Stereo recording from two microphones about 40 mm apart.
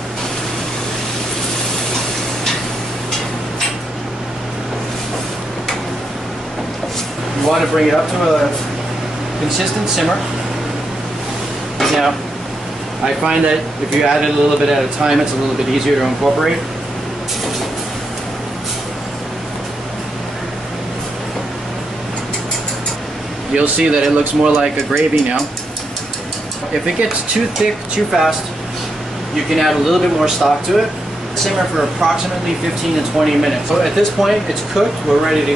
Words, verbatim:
You want to bring it up to a consistent simmer. Now, I find that if you add it a little bit at a time, it's a little bit easier to incorporate. You'll see that it looks more like a gravy now. If it gets too thick too fast, you can add a little bit more stock to it. Simmer for approximately fifteen to twenty minutes. So at this point, it's cooked. We're ready to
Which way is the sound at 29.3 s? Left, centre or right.
Centre.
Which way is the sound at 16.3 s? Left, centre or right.
Centre.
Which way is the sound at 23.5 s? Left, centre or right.
Right.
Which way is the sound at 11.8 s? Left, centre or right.
Centre.